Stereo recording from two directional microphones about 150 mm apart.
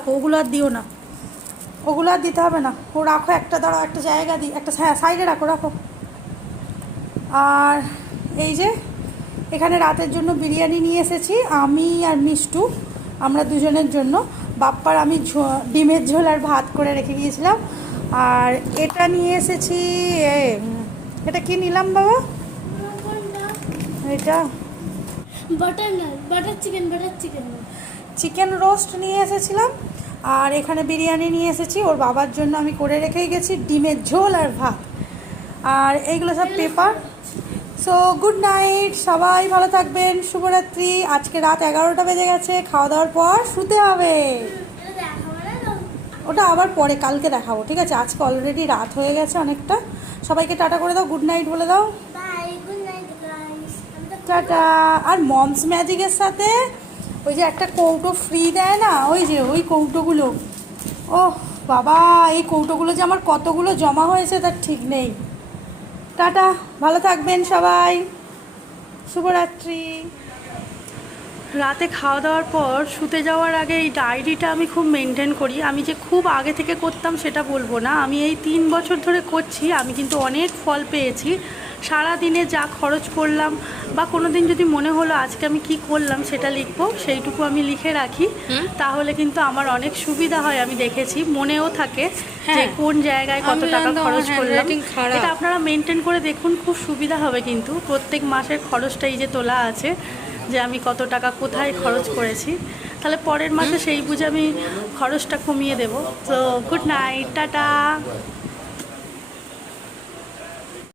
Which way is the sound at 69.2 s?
5° right (ahead or behind).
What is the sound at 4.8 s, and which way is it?
A woman's voice, 15° right (ahead or behind).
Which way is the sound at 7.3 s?
20° right (ahead or behind).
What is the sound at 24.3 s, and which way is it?
Speech, 5° right (ahead or behind).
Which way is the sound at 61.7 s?
15° right (ahead or behind).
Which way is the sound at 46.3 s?
20° right (ahead or behind).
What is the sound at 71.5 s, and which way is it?
Speech, centre (ahead or behind).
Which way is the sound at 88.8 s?
Centre (ahead or behind).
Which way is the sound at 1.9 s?
15° right (ahead or behind).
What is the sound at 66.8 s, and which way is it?
A woman's voice, 10° right (ahead or behind).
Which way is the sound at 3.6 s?
35° right (ahead or behind).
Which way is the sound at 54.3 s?
15° right (ahead or behind).